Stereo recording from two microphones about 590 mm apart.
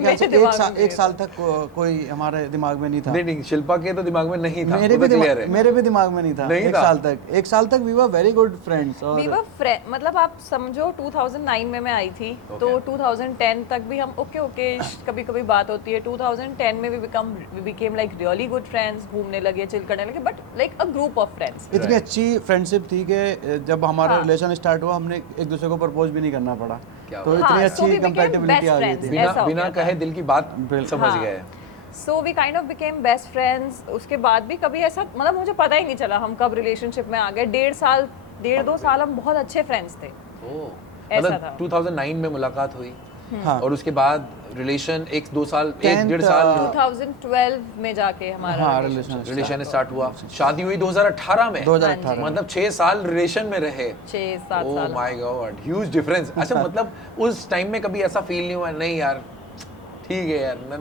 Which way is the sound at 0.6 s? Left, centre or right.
Right.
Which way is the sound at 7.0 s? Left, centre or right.
Right.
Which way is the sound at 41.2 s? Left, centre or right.
Centre.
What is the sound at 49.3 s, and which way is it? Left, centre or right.
A man's voice, centre.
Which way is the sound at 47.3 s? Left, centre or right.
Left.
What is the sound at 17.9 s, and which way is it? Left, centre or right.
Speech, left.